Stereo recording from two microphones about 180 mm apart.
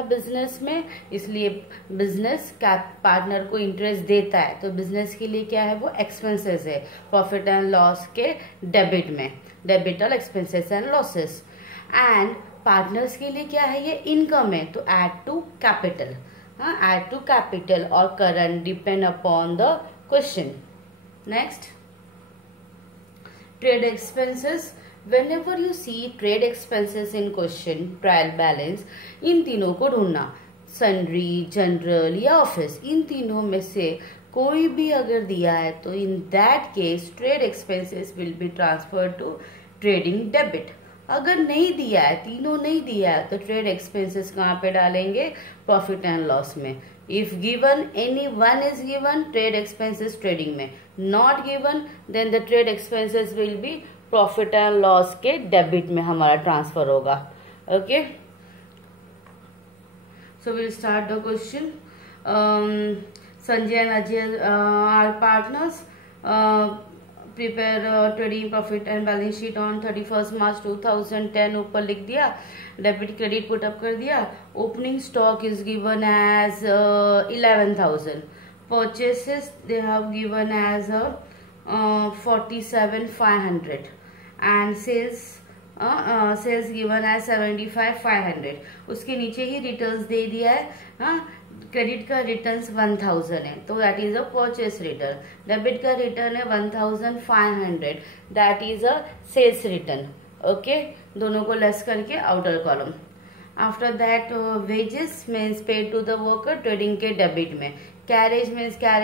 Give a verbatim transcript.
Business में, इसलिए business partner को इंटरेस्ट देता है। तो बिजनेस के लिए क्या है, वो एक्सपेंसेस है, प्रॉफिट एंड लॉस के डेबिट में, डेबिटल expenses and losses. And partners के लिए क्या है, ये इनकम है, तो ऐड टू कैपिटल, हाँ ऐड टू कैपिटल और current depend upon the question. Next, trade expenses. Whenever you see trade expenses in question, trial balance, इन तीनों को ढूंढना, सन्ड्री, जनरल या ऑफिस, इन तीनों में से कोई भी अगर दिया है तो in that case trade expenses will be transferred to trading debit. अगर नहीं दिया है, तीनों नहीं दिया है, तो ट्रेड एक्सपेंसेस कहाँ पे डालेंगे, प्रॉफिट एंड लॉस में। If given any one is given, trade expenses trading में, not given then the trade expenses will be profit and loss के डेबिट में हमारा ट्रांसफर होगा। Okay, so will start the question. Sanjay and Ajay are partners, prepare trading profit and balance sheet on thirty first March two thousand ten, ऊपर लिख दिया, debit credit put up कर दिया। Opening stock is given as eleven thousand, purchases they have given as forty seven five hundred and sales uh, uh, sales given as seventy five five hundred. उसके नीचे ही returns दे दिया है, हाँ credit का returns one thousand है, तो that is a purchase return. Debit का return है one thousand five hundred, that is a sales return. Okay, दोनों को लेस करके outer column. After that wages means paid to the worker, trading के debit में। Carriage means carriage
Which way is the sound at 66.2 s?
55° left (ahead or behind).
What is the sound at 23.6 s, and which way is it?
A woman's voice, 55° left (ahead or behind).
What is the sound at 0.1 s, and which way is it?
A woman's voice, 50° left (ahead or behind).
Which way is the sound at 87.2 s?
55° left (ahead or behind).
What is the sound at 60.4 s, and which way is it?
Speech, 55° left (ahead or behind).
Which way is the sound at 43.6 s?
50° left (ahead or behind).